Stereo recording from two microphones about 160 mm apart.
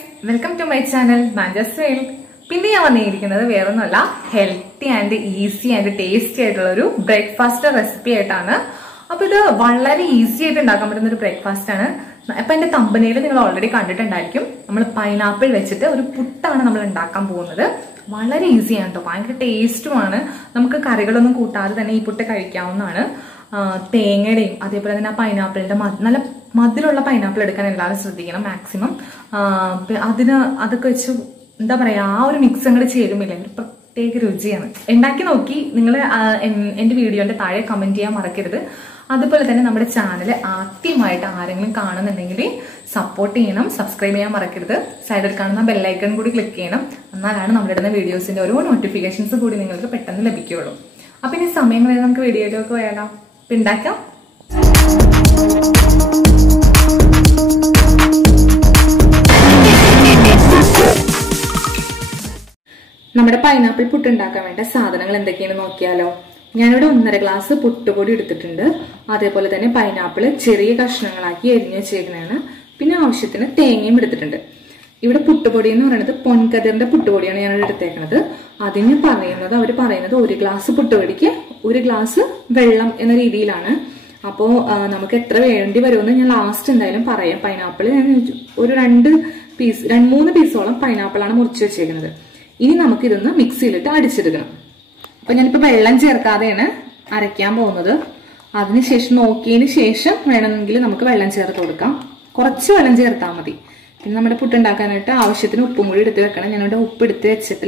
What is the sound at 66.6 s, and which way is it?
A woman's voice, 70° right (ahead or behind).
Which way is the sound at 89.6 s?
75° right (ahead or behind).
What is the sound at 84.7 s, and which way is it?
A woman's voice, 65° right (ahead or behind).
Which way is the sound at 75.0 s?
65° right (ahead or behind).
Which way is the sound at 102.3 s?
90° right.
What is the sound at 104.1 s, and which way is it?
Speech, 70° right (ahead or behind).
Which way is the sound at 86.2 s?
70° right (ahead or behind).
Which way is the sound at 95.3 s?
90° right.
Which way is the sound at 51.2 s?
10° right (ahead or behind).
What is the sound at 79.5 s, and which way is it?
A woman's voice, 65° right (ahead or behind).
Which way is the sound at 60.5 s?
Centre (ahead or behind).